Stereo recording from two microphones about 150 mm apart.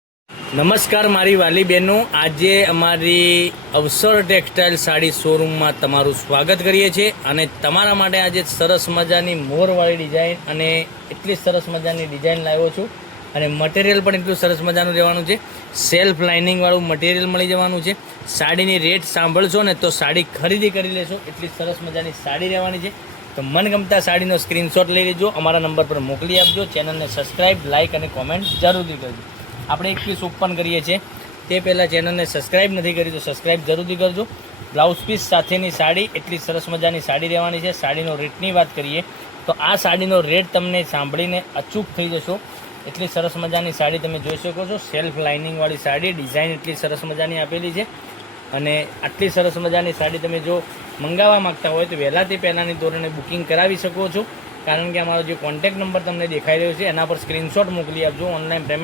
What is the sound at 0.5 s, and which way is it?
Speech, 65° left (ahead or behind).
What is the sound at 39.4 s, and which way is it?
Speech, 30° left (ahead or behind).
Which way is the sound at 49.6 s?
40° left (ahead or behind).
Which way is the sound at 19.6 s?
90° left.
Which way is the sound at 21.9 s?
65° left (ahead or behind).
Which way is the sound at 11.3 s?
65° left (ahead or behind).